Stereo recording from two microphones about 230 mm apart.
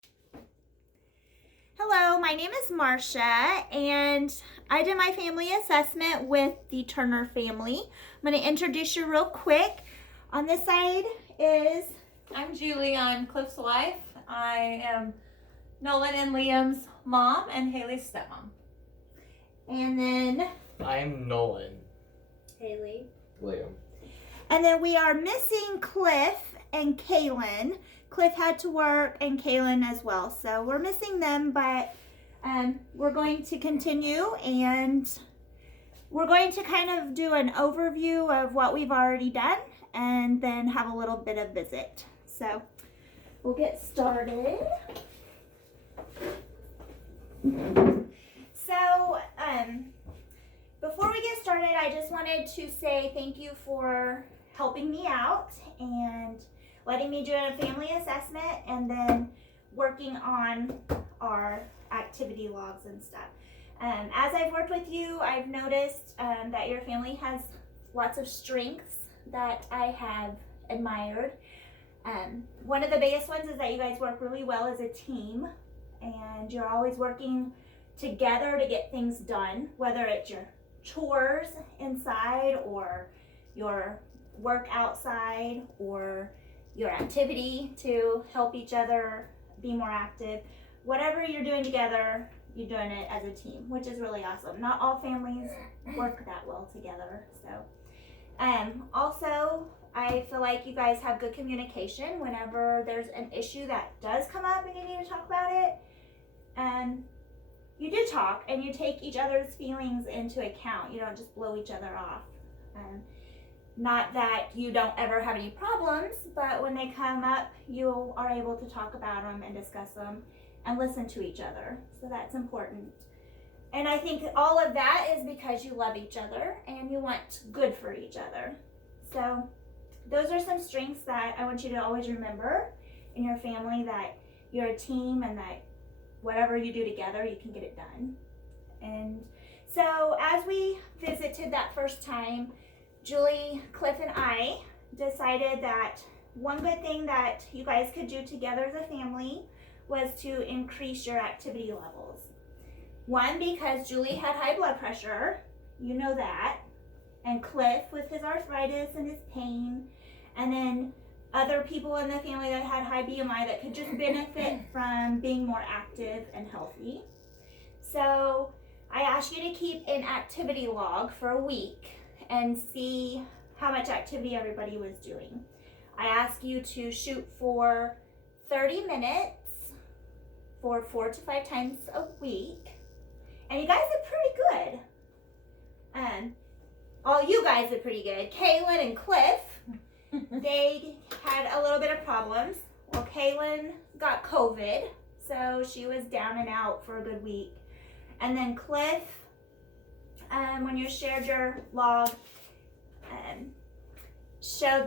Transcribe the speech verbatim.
Hello, my name is Marcia, and I did my family assessment with the Turner family. I'm going to introduce you real quick. On this side is... I'm Julie on Cliff's wife. I am Nolan and Liam's mom and Haley's stepmom. And then... I'm Nolan. Haley. Liam. And then we are missing Cliff and Kaylin. Cliff had to work and Kaylin as well. So we're missing them, but um, we're going to continue, and we're going to kind of do an overview of what we've already done and then have a little bit of visit. So we'll get started. So um, before we get started, I just wanted to say thank you for helping me out and letting me do a family assessment and then working on our activity logs and stuff. Um, as I've worked with you, I've noticed um, that your family has lots of strengths that I have admired. Um, one of the biggest ones is that you guys work really well as a team, and you're always working together to get things done, whether it's your chores inside or your work outside or your activity to help each other be more active. Whatever you're doing together, you're doing it as a team, which is really awesome. Not all families work that well together. So, um, also, I feel like you guys have good communication whenever there's an issue that does come up and you need to talk about it. Um, you do talk and you take each other's feelings into account. You don't just blow each other off. Um, Not that you don't ever have any problems, but when they come up, you are able to talk about them and discuss them and listen to each other. So that's important. And I think all of that is because you love each other and you want good for each other. So those are some strengths that I want you to always remember in your family, that you're a team and that whatever you do together, you can get it done. And so as we visited that first time, Julie, Cliff, and I decided that one good thing that you guys could do together as a family was to increase your activity levels. One, because Julie had high blood pressure, you know that, and Cliff with his arthritis and his pain, and then other people in the family that had high B M I that could just benefit from being more active and healthy. So I asked you to keep an activity log for a week and see how much activity everybody was doing. I ask you to shoot for thirty minutes for four to five times a week. And you guys did pretty good. Um, all you guys did pretty good. Kaylin and Cliff, they had a little bit of problems. Well, Kaylin got COVID, so she was down and out for a good week. And then Cliff, Um, when you shared your log, um, showed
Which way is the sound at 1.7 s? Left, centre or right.
Centre.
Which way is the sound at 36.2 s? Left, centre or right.
Centre.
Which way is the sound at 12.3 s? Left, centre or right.
Centre.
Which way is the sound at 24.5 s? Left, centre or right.
Centre.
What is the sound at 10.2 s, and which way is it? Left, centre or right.
A woman's voice, centre.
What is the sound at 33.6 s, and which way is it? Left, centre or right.
A woman's voice, centre.